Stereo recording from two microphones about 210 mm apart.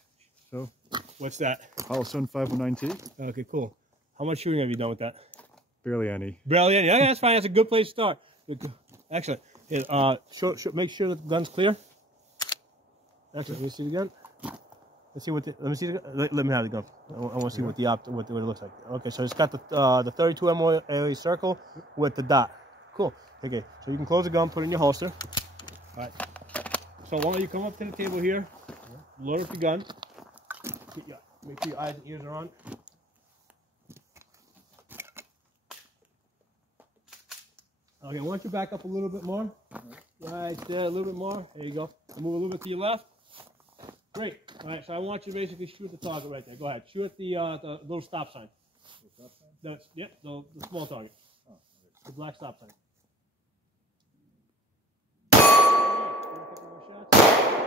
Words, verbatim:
So, what's that? Apollo seven five oh nine T. Okay, cool. How much shooting have you done with that? Barely any. Barely any. Okay, that's fine. That's a good place to start. Excellent. Uh, show, show, make sure that the gun's clear. Excellent. Let me see the gun. Let's see what. The, let me see. The, let, let me have the gun. I, I want to see yeah. what the opt what, what it looks like. Okay, so it's got the uh, the thirty-two M O A circle with the dot. Cool. Okay, so you can close the gun, put it in your holster. All right. So why don't you come up to the table here, load up the gun. Make sure your eyes and ears are on. Okay, why don't you back up a little bit more? Right there, a little bit more. There you go. And move a little bit to your left. Great. All right, so I want you to basically shoot the target right there. Go ahead. Shoot at the, uh, the little stop sign. The stop sign? That's, yeah, the, the small target. Oh, okay. The black stop sign.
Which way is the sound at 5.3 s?
5° left (ahead or behind).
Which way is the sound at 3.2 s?
40° right (ahead or behind).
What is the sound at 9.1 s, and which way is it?
Speech, 30° right (ahead or behind).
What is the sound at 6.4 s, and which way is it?
Speech, 30° right (ahead or behind).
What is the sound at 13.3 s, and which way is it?
Speech, 25° right (ahead or behind).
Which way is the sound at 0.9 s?
20° right (ahead or behind).